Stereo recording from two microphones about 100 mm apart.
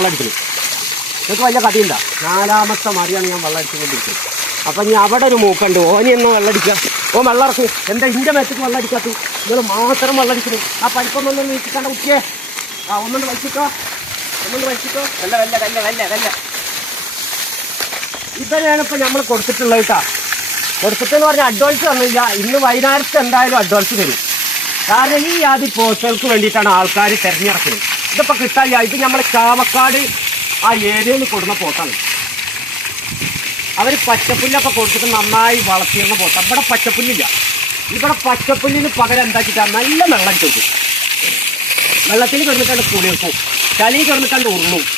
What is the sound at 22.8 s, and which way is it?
Speech, 15° left (ahead or behind).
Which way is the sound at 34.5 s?
Centre (ahead or behind).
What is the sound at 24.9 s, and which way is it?
Speech, 30° left (ahead or behind).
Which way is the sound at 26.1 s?
5° right (ahead or behind).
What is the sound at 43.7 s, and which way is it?
Speech, 10° right (ahead or behind).